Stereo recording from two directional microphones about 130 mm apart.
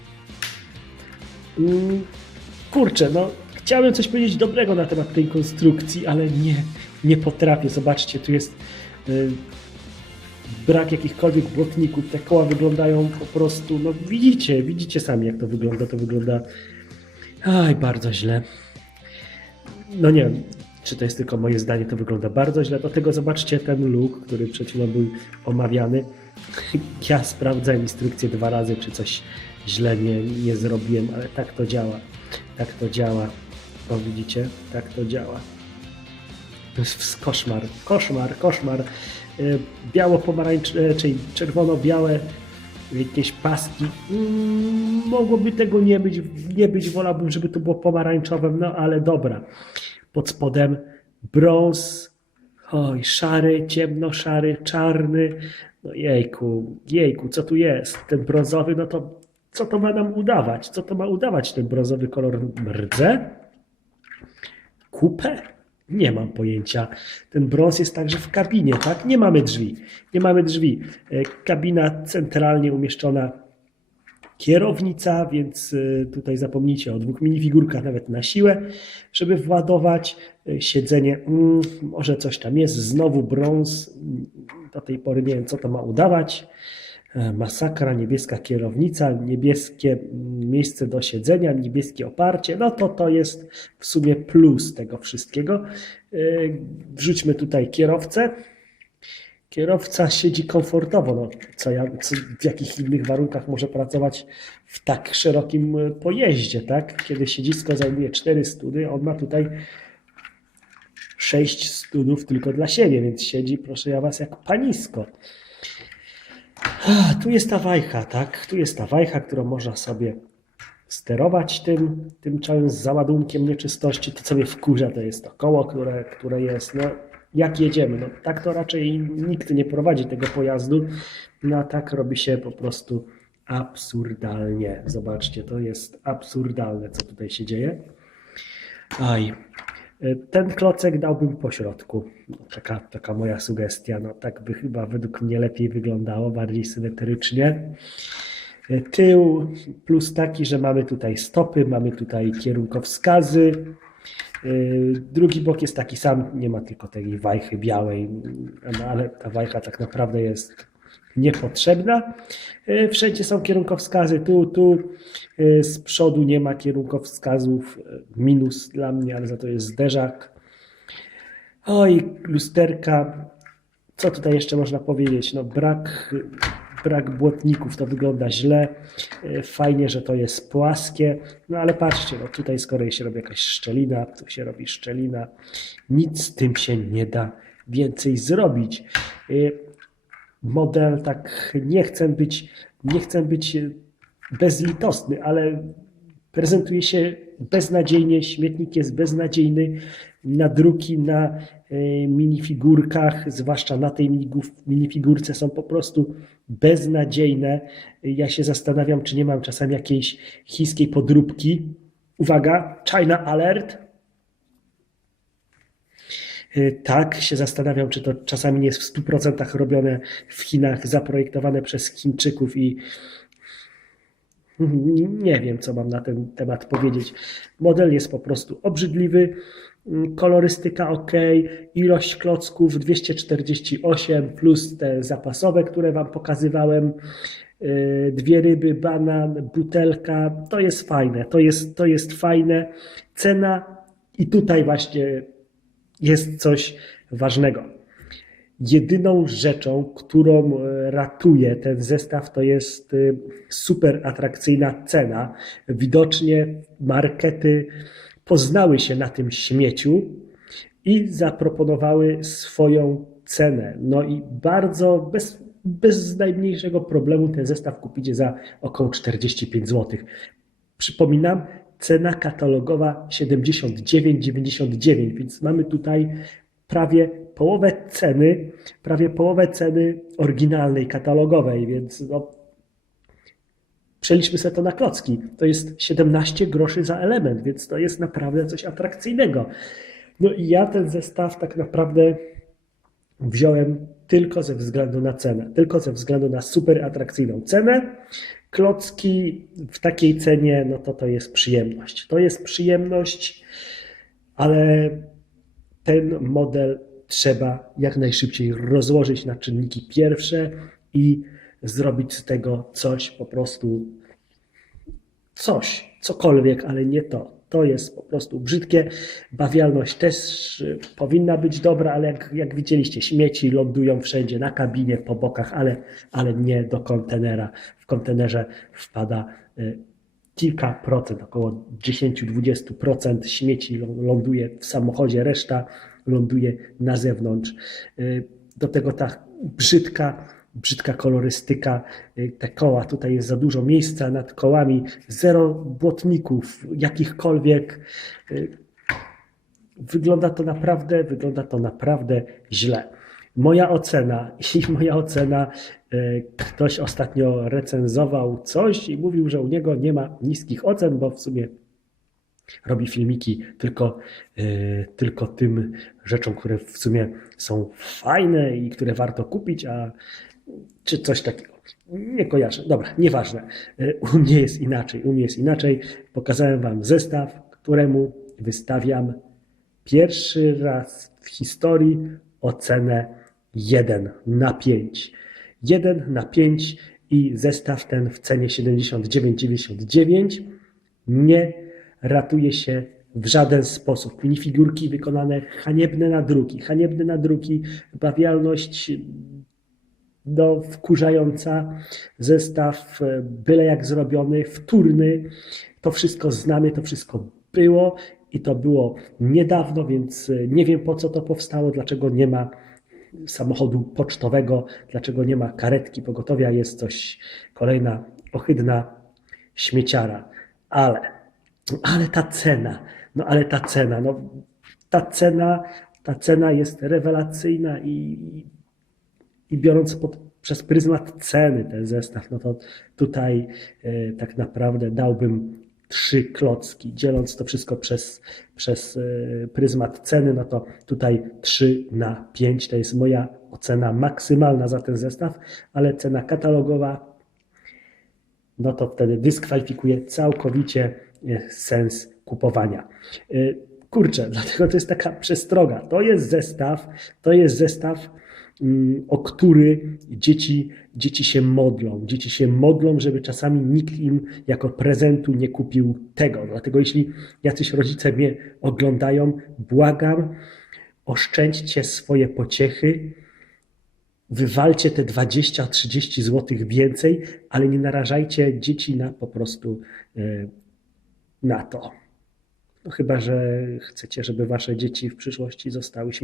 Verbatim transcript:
Kurczę, no chciałem coś powiedzieć dobrego na temat tej konstrukcji, ale nie, nie potrafię. Zobaczcie, tu jest yy, brak jakichkolwiek błotników. Te koła wyglądają po prostu, no widzicie, widzicie sami jak to wygląda. To wygląda aj, bardzo źle. No nie wiem, czy to jest tylko moje zdanie, to wygląda bardzo źle. Do tego zobaczcie ten luk, który przed chwilą był omawiany. Ja sprawdzałem instrukcję dwa razy, czy coś źle nie, nie zrobiłem, ale tak to działa. Tak to działa. O, widzicie? Tak to działa. To jest koszmar, koszmar, koszmar. Biało-pomarańczowe, czyli czerwono-białe jakieś paski. Mm, mogłoby tego nie być, nie być. Wolałbym, żeby to było pomarańczowe, no ale dobra. Pod spodem brąz, oj, szary, ciemno-szary, czarny. No jejku, jejku, co tu jest? Ten brązowy, no to co to ma nam udawać? Co to ma udawać ten brązowy kolor? Rdzę? Kupę? Nie mam pojęcia. Ten brąz jest także w kabinie, tak? Nie mamy drzwi. Nie mamy drzwi. Kabina centralnie umieszczona, kierownica, więc tutaj zapomnijcie o dwóch minifigurkach nawet na siłę, żeby władować. Siedzenie, mm, może coś tam jest. Znowu brąz. Do tej pory nie wiem, co to ma udawać. Masakra, niebieska kierownica, niebieskie miejsce do siedzenia, niebieskie oparcie, no to to jest w sumie plus tego wszystkiego. Wrzućmy tutaj kierowcę. Kierowca siedzi komfortowo, no co ja, co, w jakich innych warunkach może pracować w tak szerokim pojeździe, tak? Kiedy siedzisko zajmuje cztery study, on ma tutaj sześć studów tylko dla siebie, więc siedzi, proszę ja was, jak panisko. Tu jest ta wajcha, tak? Tu jest ta wajcha, którą można sobie sterować tym, tym całym załadunkiem nieczystości. To, co mnie wkurza, to jest to koło, które, które jest, no jak jedziemy. No, tak to raczej nikt nie prowadzi tego pojazdu. No a tak robi się po prostu absurdalnie. Zobaczcie, to jest absurdalne, co tutaj się dzieje. Aj. Ten klocek dałbym po środku. No, taka, taka moja sugestia. No, tak by chyba według mnie lepiej wyglądało, bardziej symetrycznie. Tył plus taki, że mamy tutaj stopy, mamy tutaj kierunkowskazy. Drugi bok jest taki sam, nie ma tylko tej wajchy białej, no, ale ta wajcha tak naprawdę jest niepotrzebna. Wszędzie są kierunkowskazy, tu, tu. Z przodu nie ma kierunkowskazów, minus dla mnie, ale za to jest zderzak. Oj, lusterka. Co tutaj jeszcze można powiedzieć? No brak, brak błotników, to wygląda źle. Fajnie, że to jest płaskie, no ale patrzcie, no tutaj z kolei się robi jakaś szczelina, tu się robi szczelina. Nic z tym się nie da więcej zrobić. Model, tak nie chcę być, nie chcę być bezlitosny, ale prezentuje się beznadziejnie, śmietnik jest beznadziejny, nadruki na minifigurkach, zwłaszcza na tej minifigurce są po prostu beznadziejne. Ja się zastanawiam, czy nie mam czasem jakiejś chińskiej podróbki. Uwaga, China Alert. Tak, się zastanawiam, czy to czasami nie jest w stu procentach robione w Chinach, zaprojektowane przez Chińczyków i nie wiem, co mam na ten temat powiedzieć. Model jest po prostu obrzydliwy, kolorystyka ok, ilość klocków dwieście czterdzieści osiem plus te zapasowe, które wam pokazywałem, dwie ryby, banan, butelka, to jest fajne, to jest, to jest fajne. Cena I tutaj właśnie jest coś ważnego. Jedyną rzeczą, którą ratuje ten zestaw, to jest super atrakcyjna cena. Widocznie markety poznały się na tym śmieciu i zaproponowały swoją cenę. No i bardzo bez, bez najmniejszego problemu ten zestaw kupicie za około czterdzieści pięć złotych. Przypominam, cena katalogowa siedemdziesiąt dziewięć dziewięćdziesiąt dziewięć, więc mamy tutaj prawie połowę ceny, prawie połowę ceny oryginalnej, katalogowej, więc no, przeliczmy sobie to na klocki. To jest siedemnaście groszy za element, więc to jest naprawdę coś atrakcyjnego. No i ja ten zestaw tak naprawdę wziąłem tylko ze względu na cenę, tylko ze względu na super atrakcyjną cenę. Klocki w takiej cenie, no to to jest przyjemność. To jest przyjemność, ale ten model trzeba jak najszybciej rozłożyć na czynniki pierwsze i zrobić z tego coś po prostu, coś, cokolwiek, ale nie to. To jest po prostu brzydkie. Bawialność też powinna być dobra, ale jak, jak widzieliście, śmieci lądują wszędzie, na kabinie, po bokach, ale, ale nie do kontenera. W kontenerze wpada kilka procent, około dziesięć do dwudziestu procent śmieci ląduje w samochodzie, reszta ląduje na zewnątrz. Do tego ta brzydka, brzydka kolorystyka, te koła, tutaj jest za dużo miejsca nad kołami, zero błotników, jakichkolwiek. Wygląda to naprawdę, wygląda to naprawdę źle. Moja ocena i moja ocena, ktoś ostatnio recenzował coś i mówił, że u niego nie ma niskich ocen, bo w sumie robi filmiki tylko, tylko tym rzeczom, które w sumie są fajne i które warto kupić, a czy coś takiego. Nie kojarzę. Dobra, nieważne. U mnie jest inaczej. U mnie jest inaczej. Pokazałem wam zestaw, któremu wystawiam pierwszy raz w historii ocenę jeden na pięć. jeden na pięć i zestaw ten w cenie siedemdziesiąt dziewięć dziewięćdziesiąt dziewięć nie ratuje się w żaden sposób. Minifigurki wykonane haniebne nadruki, haniebne nadruki, bawialność no, wkurzająca, zestaw byle jak zrobiony, wtórny. To wszystko znamy, to wszystko było i to było niedawno, więc nie wiem po co to powstało, dlaczego nie ma samochodu pocztowego, dlaczego nie ma karetki pogotowia, jest coś, kolejna ohydna śmieciara. Ale, ale ta cena, no ale ta cena, no ta cena, ta cena jest rewelacyjna i, i biorąc pod, przez pryzmat ceny ten zestaw, no to tutaj e, tak naprawdę dałbym trzy klocki. Dzieląc to wszystko przez, przez pryzmat ceny, no to tutaj trzy na pięć to jest moja ocena maksymalna za ten zestaw, ale cena katalogowa, no to wtedy dyskwalifikuje całkowicie sens kupowania. Kurczę, dlatego to jest taka przestroga. To jest zestaw, to jest zestaw, o który dzieci, dzieci się modlą. Dzieci się modlą, żeby czasami nikt im jako prezentu nie kupił tego. Dlatego jeśli jacyś rodzice mnie oglądają, błagam, oszczędźcie swoje pociechy, wywalcie te dwadzieścia trzydzieści złotych więcej, ale nie narażajcie dzieci na po prostu na to. No chyba że chcecie, żeby wasze dzieci w przyszłości zostały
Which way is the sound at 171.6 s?
40° right (ahead or behind).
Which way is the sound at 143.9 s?
25° right (ahead or behind).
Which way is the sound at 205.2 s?
45° right (ahead or behind).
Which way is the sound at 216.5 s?
35° right (ahead or behind).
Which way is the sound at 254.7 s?
40° right (ahead or behind).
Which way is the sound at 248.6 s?
40° right (ahead or behind).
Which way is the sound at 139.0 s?
45° right (ahead or behind).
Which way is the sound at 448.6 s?
50° right (ahead or behind).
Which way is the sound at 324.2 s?
45° right (ahead or behind).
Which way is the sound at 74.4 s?
45° right (ahead or behind).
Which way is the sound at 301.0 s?
45° right (ahead or behind).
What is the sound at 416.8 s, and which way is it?
A man's voice, 40° right (ahead or behind).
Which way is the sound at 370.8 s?
45° right (ahead or behind).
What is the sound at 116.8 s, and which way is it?
Speech, 45° right (ahead or behind).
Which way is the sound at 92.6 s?
40° right (ahead or behind).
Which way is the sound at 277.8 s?
40° right (ahead or behind).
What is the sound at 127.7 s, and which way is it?
Speech, 45° right (ahead or behind).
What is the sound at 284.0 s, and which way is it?
A man's voice, 45° right (ahead or behind).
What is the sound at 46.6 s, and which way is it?
A man's voice, 35° right (ahead or behind).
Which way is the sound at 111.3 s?
40° right (ahead or behind).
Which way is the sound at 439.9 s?
40° right (ahead or behind).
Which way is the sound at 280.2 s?
45° right (ahead or behind).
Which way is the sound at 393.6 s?
45° right (ahead or behind).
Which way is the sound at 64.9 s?
45° right (ahead or behind).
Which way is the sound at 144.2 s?
40° right (ahead or behind).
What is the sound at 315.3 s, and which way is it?
Speech, 45° right (ahead or behind).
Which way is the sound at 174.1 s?
45° right (ahead or behind).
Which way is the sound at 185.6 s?
45° right (ahead or behind).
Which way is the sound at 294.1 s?
45° right (ahead or behind).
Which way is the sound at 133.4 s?
40° right (ahead or behind).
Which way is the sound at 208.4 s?
40° right (ahead or behind).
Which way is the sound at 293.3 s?
35° right (ahead or behind).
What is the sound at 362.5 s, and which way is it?
Speech, 35° right (ahead or behind).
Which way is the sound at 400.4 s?
40° right (ahead or behind).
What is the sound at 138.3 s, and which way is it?
Whispering, 40° right (ahead or behind).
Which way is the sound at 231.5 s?
40° right (ahead or behind).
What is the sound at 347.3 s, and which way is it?
Speech, 35° right (ahead or behind).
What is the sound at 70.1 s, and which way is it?
A man's voice, 50° right (ahead or behind).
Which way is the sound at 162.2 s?
45° right (ahead or behind).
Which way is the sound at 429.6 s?
45° right (ahead or behind).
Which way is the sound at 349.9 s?
30° right (ahead or behind).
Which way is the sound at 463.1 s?
40° right (ahead or behind).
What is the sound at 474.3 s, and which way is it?
Speech, 40° right (ahead or behind).